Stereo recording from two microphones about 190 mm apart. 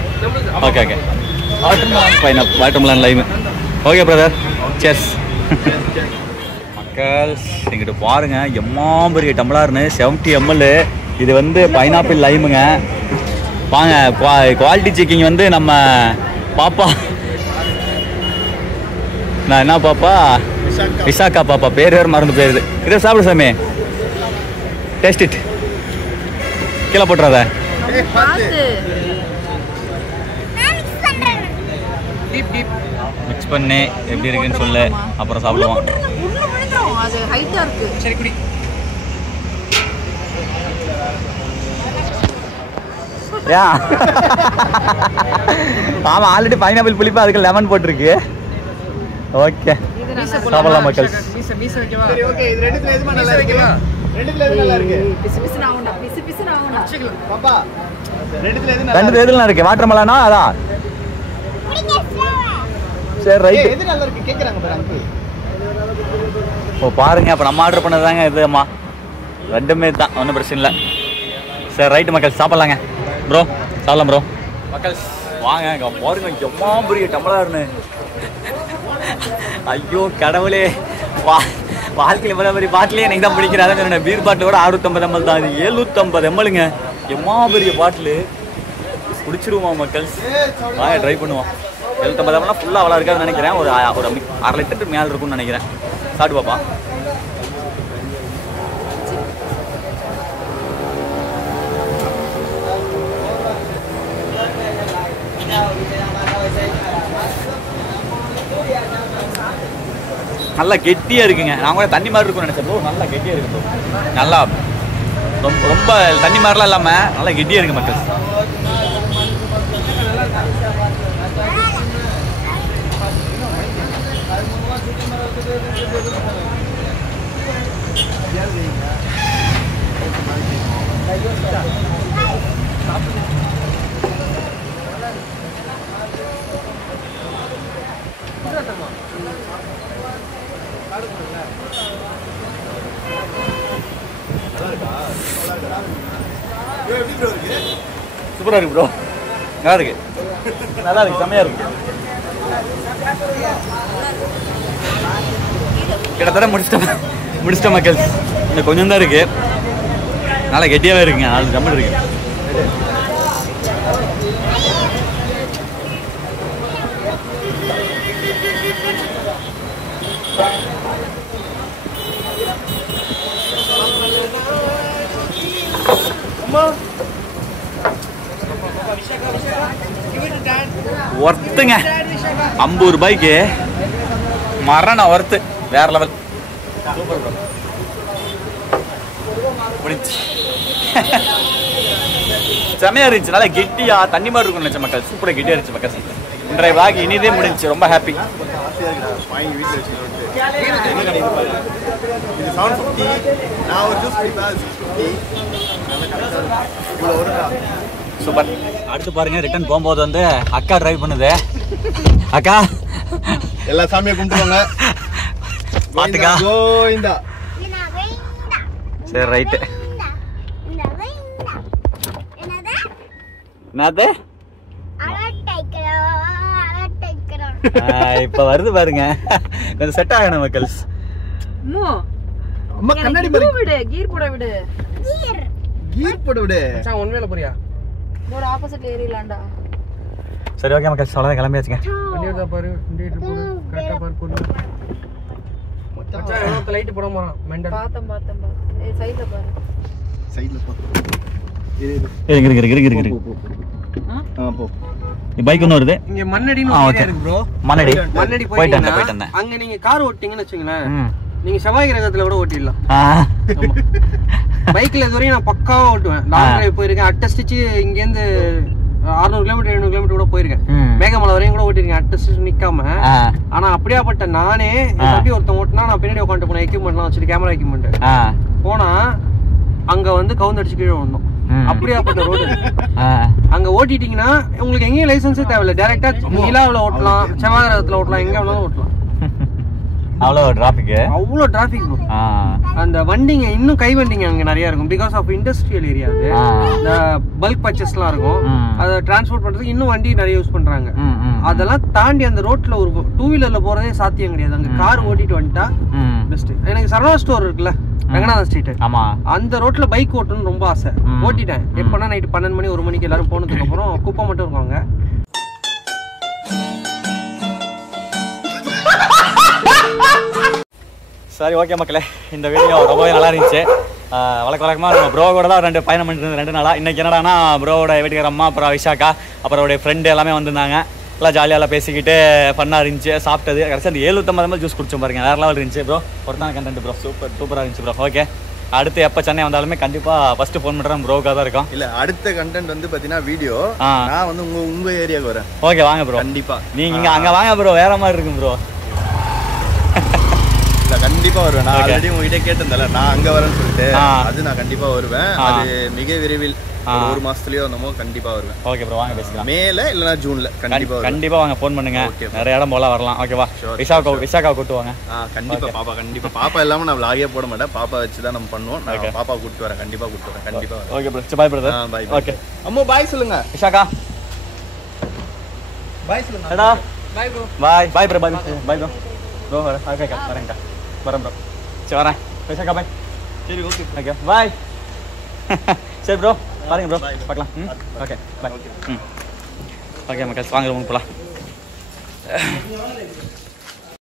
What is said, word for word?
Okay okay watermelon pineapple watermelon lime okay brother chess மக்கள் இங்கிட்டு பாருங்க எம்மா பெரிய டம்ளர்னு செவன்ட்டி எம்எல் இது வந்து பைனாப்பிள் லைமுங்க வாங்க குவாலிட்டி செக்கிங் வந்து நம்ம பாப்பா நான் என்ன பாப்பா விசாக்கா பாப்பா பேர் வேறு மறந்து போயிருது இதை சாப்பிடு சாமி டேஸ்ட் இட் கீழே போட்டுறாத மிக்ஸ் பண்ணி எப்படி இருக்குன்னு சொல்லு அப்புறம் சாப்பிடுவோம் ஆமா ஆல்ரெடி பைனாப்பிள் புளிப்பா அதுக்கு லெமன் போட்டிருக்கு ஓகே சாப்பிடலாம் மக்கள் ரெண்டு எதுலாம் இருக்கு வாட்டர்மெலனா அதான் சரி ரைட் எது நல்லா இருக்கு கேக்குறாங்க பாரு அங்கிள் ஓ பாருங்க அப்ப நம்ம ஆர்டர் பண்ணதாங்க இதுமா ரெண்டுமே தான் ஒன்றும் பிரச்சனை இல்லை சரி ரைட் மக்கள் சாப்பிடலாங்க ப்ரோ சாப்பிடலாம் ப்ரோ மக்கள் வாங்க அங்கே பாருங்க எம்மா பெரிய டம்ளர்னு ஐயோ கடவுளே வா வாழ்க்கையில் இவ்வளோ பெரிய பாட்டிலே எனக்கு தான் பிடிக்கிறேன் அதான் பீர் பாட்டிலோட அறுநூத்தம்பது எம்எல் தான் இது எழுநூற்றம்பது எம்எல்ங்க எம்மா பெரிய பாட்டில் குடிச்சிருவோம் மக்கள் வாங்க ட்ரை பண்ணுவோம் எழுநூத்தம்பது எம்எல்லாம் ஃபுல்லாக அவ்வளோ இருக்காதுன்னு நினைக்கிறேன் ஒரு ஒரு அரை லிட்டருக்கு மேலே இருக்கும்னு நினைக்கிறேன் சாப்பிட்டு பாப்பா நல்லா கெட்டியாக இருக்குங்க நான் கூட தண்ணி மாதிரி இருக்கும்னு நினச்சப்போ நல்லா கெட்டியாக இருக்கு நல்லா ரொம்ப ரொம்ப தண்ணி மாதிரிலாம் இல்லாமல் நல்லா கெட்டியாக இருக்குது மக்கள் சூப்பரா இருக்கு ப்ரோ நல்லா இருக்கு நல்லா இருக்கு செமையா இருக்கு கிட்டத்தட்ட முடிச்சிட்டோம் முடிச்சிட்டோம் மக்கள் இந்த கொஞ்சம் தான் இருக்கு நல்லா கெட்டியாவே இருக்குங்க நாலு டம்ளர் இருக்கு ஒர்த்துங்க ஐம்பது ரூபாய்க்கு மரண ஒர்த்து வேற லெவல் செமையா இருந்துச்சு நல்லா கெட்டியா தண்ணி மாதிரி இருக்கும் நினைச்ச மக்கள் சூப்பரா கெட்டியா இருந்துச்சு மக்கள் இன்றைய வாகி இனிதே முடிஞ்சு ரொம்ப ஹாப்பி சூப்பர். அடுத்து பாருங்க ரிட்டர்ன் போகும்போது வந்து அக்கா டிரைவ் பண்ணுது. அக்கா எல்லா சாமியை கும்பிடுவாங்க பாத்துக்கா. கோவிந்தா. சரி ரைட்டு. என்னது இப்ப வருது பாருங்க. கொஞ்சம் செட் ஆகணும் மக்கள்ஸ். அம்மா கண்ணாடி விடு, கீர் போட விடு, கீர் கீர் போட விடு. மச்சான் ஒன் வேல போறியா? ஒரு ஆப்போசிட் ஏரியாலடா. சரி ஓகே மக்கள்ஸ், அவ்வளவுதான் கிளம்பியாச்சுங்க. வண்டியோட பாரு, இண்டிகேட்டர் போடு, கரெக்ட்டா பாரு போடு. மச்சான் என்ன லைட் போட போறான் மெண்டல். பாத்தம் பாத்தம் பாத்து. ஏய் சைடுல பாரு, சைடுல போ. இரு இரு இரு இரு இரு இரு. ஆ போ. இந்த பைக் ஒன்னு வருது இங்க. மண்ணடின்னு ஒரு இருக்கு ப்ரோ. மண்ணடி மண்ணடி போயிட்டேன் போயிட்டேன். அங்க நீங்க கார் ஓட்டிங்கன்னு வெச்சீங்களேன், நீங்க செவ்வாய் கிரகத்துல கூட ஓட்டிடலாம். பைக்ல இதுவரையும் நான் பக்காவா ஓட்டுவேன். லாங் டிரைவ் போயிருக்கேன். அட்டஸ்டிச் இங்க இருந்து அறுநூறு கிலோமீட்டர் எழுநூறு கிலோமீட்டர் கூட போயிருக்கேன். மேகமலை வரையும் கூட ஓட்டிருக்கேன் அட்டஸ்டிச் நிக்காம. ஆனா அப்படியாப்பட்ட நானே எப்படி ஒருத்தன் ஓட்டினா நான் பின்னாடி உட்காந்து போனேன். எக்யூப்மெண்ட்லாம் வச்சுட்டு கேமரா எக்யூப்மெண்ட் போனா அங்க வந்து கவுந்தடிச்சு கீழே வந்தோம். அப்படியாப்பட்ட ரோடு. அங்க ஓட்டிட்டீங்கன்னா உங்களுக்கு எங்கேயும் லைசன்ஸே தேவையில்லை. டைரக்டா நிலாவில ஓட்டலாம், செவ்வாய் கிரகத்துல ஓட்டலாம், எங்க வேணாலும் ஓட்டலாம். அவ்வளவு டிராபிக் அவ்வளவு டிராபிக். அந்த வண்டிங்க இன்னும் கை வண்டிங்க அங்க நிறைய இருக்கும். Because of industrial area. அது இந்த பல்க் பர்ச்சேஸ்லாம் இருக்கும். அதை டிரான்ஸ்போர்ட் பண்றதுக்கு இன்னும் வண்டி நிறைய யூஸ் பண்றாங்க. அதெல்லாம் தாண்டி அந்த ரோட்ல ஒரு டூ வீலர்ல போறதே சாத்தியம் கிடையாது. அங்க கார் ஓட்டிட்டு வந்துட்டா பெஸ்ட். எனக்கு சரவணா ஸ்டோர் இருக்குல்ல ரங்கநாத ஸ்ட்ரீட், ஆமா அந்த ரோட்ல பைக் ஓட்டணும்னு ரொம்ப ஆசை. ஓட்டிட்டேன். எப்பன்னா நைட்டு பன்னெண்டு மணி ஒரு மணிக்கு எல்லாரும் போனதுக்கு அப்புறம் குப்பை மட்டும் இருக்காங்க. சரி ஓகே மக்களே, இந்த வீடியோ ரொம்பவே நல்லா இருந்துச்சு. வழக்க வழக்கமாக நம்ம ப்ரோ கூட தான் ரெண்டு பயணம் பண்ணிட்டு ரெண்டு நாளாக. இன்றைக்கி என்னடானா ப்ரோவோட வீட்டுக்கார அம்மா, அப்புறம் விஷாக்கா, அப்புறம் அவருடைய ஃப்ரெண்டு எல்லாமே வந்திருந்தாங்க. எல்லாம் ஜாலியாக பேசிக்கிட்டு ஃபன்னாக இருந்துச்சு. சாப்பிட்டது கடைசி அந்த ஏழுநூற்றம்பது எம்எல் ஜூஸ் குடிச்சோம் பாருங்க, வேறு லெவல் இருந்துச்சு ப்ரோ. ஒருத்தான கண்டென்ட் ப்ரோ, சூப்பர் சூப்பராக இருந்துச்சு ப்ரோ. ஓகே, அடுத்து எப்போ சென்னை வந்தாலுமே கண்டிப்பாக ஃபஸ்ட்டு ஃபோன் பண்ணுறேன் ப்ரோக்காக தான் இருக்கும். இல்லை அடுத்த கண்டென்ட் வந்து பார்த்தீங்கன்னா வீடியோ நான் வந்து உங்கள் உங்கள் ஏரியாவுக்கு வரேன். ஓகே வாங்க ப்ரோ, கண்டிப்பாக நீங்கள் இங்கே அங்கே வாங்க ப்ரோ, வேறு மாதிரி இருக்கும் ப்ரோ. இல்லை கண்டிப்பாக வருவேன். நான் ஆல்ரெடி உங்ககிட்ட கேட்டிருந்தேன்ல நான் அங்கே வரேன்னு சொல்லிட்டு, அது நான் கண்டிப்பாக வருவேன். அது மிக விரைவில் ஒரு மாசத்துலயோ வந்தோமோ கண்டிப்பா வருவேன். ஓகே ப்ரோ வாங்க பேசிக்கலாம். மேல இல்லனா ஜூன்ல கண்டிப்பா கண்டிப்பா வாங்க, ஃபோன் பண்ணுங்க. நிறைய இடம் போல வரலாம். ஓகேவா? விசாகா விசாகா கூட்டு வாங்க. கண்டிப்பா பாப்பா கண்டிப்பா. பாப்பா இல்லாம நான் vlog போட மாட்டேன். பாப்பா வச்சு தான் நம்ம பண்ணுவோம். நான் பாப்பா கூட்டி வரேன். கண்டிப்பா கூட்டி வரேன். கண்டிப்பா. Okay bro. By brother. By. Okay அம்மா பை சொல்லுங்க. விசாகா பை சொல்லுங்க. அடா bye bro. By bye bro. By bye bro. Bro வர ஓகே கா வரேன்டா. வரேன் ப்ரோ. சரி வரேன். விசாகா பை. சரி ஓகே. Okay bye. சரி ப்ரோ பாருங்க ப்ரோ, பார்க்கலாம். ம் ஓகே பை. ம் ஓகே மக்கள் வாங்க ரூமுக்கு போகலாம்.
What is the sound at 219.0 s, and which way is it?
Speech, 15° left (ahead or behind).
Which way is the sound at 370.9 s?
5° right (ahead or behind).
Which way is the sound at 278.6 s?
25° left (ahead or behind).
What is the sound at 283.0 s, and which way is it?
Speech, 15° left (ahead or behind).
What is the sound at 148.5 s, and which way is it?
Speech, 5° left (ahead or behind).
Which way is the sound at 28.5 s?
20° right (ahead or behind).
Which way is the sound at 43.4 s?
15° left (ahead or behind).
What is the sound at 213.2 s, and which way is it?
Gasp, 5° left (ahead or behind).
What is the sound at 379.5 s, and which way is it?
Speech, 10° right (ahead or behind).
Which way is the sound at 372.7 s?
30° left (ahead or behind).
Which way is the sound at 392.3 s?
Centre (ahead or behind).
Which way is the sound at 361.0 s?
10° right (ahead or behind).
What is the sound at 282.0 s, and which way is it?
Speech, 90° left.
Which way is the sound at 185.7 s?
Centre (ahead or behind).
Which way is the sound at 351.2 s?
15° left (ahead or behind).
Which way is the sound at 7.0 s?
5° left (ahead or behind).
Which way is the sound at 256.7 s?
20° left (ahead or behind).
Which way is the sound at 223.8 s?
30° left (ahead or behind).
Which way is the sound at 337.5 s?
5° right (ahead or behind).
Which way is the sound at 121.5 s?
20° left (ahead or behind).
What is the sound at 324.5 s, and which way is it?
A man's voice, centre (ahead or behind).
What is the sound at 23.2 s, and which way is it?
Speech, 5° left (ahead or behind).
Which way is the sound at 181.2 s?
5° left (ahead or behind).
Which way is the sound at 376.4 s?
5° right (ahead or behind).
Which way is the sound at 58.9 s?
15° left (ahead or behind).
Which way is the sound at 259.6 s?
30° left (ahead or behind).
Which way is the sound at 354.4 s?
20° left (ahead or behind).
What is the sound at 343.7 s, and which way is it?
Speech, 5° right (ahead or behind).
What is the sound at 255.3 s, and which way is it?
Speech, 35° left (ahead or behind).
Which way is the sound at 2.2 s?
Centre (ahead or behind).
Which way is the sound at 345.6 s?
5° right (ahead or behind).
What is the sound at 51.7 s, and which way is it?
Speech, 90° left.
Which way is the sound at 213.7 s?
10° left (ahead or behind).